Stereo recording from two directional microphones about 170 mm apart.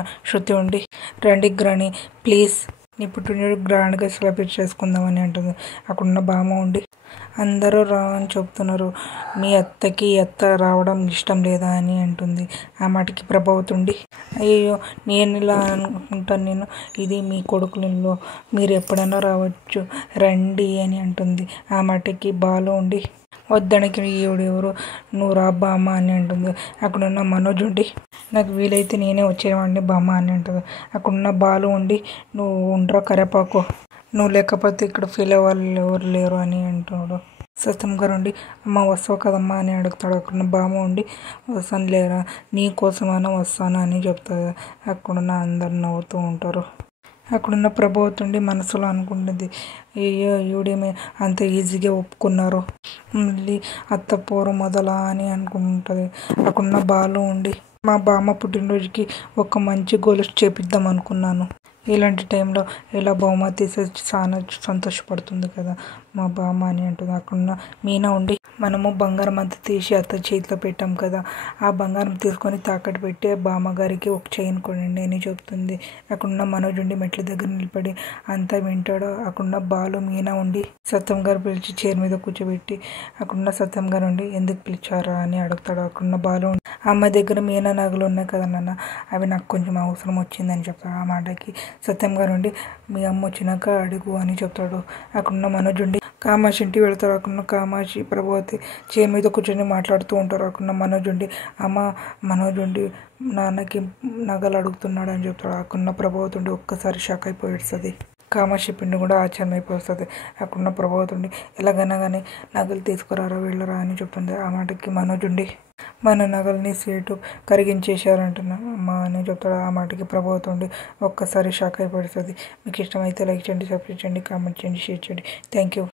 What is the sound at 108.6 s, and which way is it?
Speech, 35° left (ahead or behind).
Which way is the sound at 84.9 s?
35° left (ahead or behind).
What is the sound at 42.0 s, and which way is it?
Speech, 30° left (ahead or behind).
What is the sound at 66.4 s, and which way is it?
Speech, 30° left (ahead or behind).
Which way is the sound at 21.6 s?
30° left (ahead or behind).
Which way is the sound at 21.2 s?
55° left (ahead or behind).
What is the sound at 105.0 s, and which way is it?
Speech, 35° left (ahead or behind).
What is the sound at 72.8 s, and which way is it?
Speech, 30° left (ahead or behind).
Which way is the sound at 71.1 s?
40° left (ahead or behind).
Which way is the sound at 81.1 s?
35° left (ahead or behind).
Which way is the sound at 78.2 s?
40° left (ahead or behind).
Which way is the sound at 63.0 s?
30° left (ahead or behind).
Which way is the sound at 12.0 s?
25° left (ahead or behind).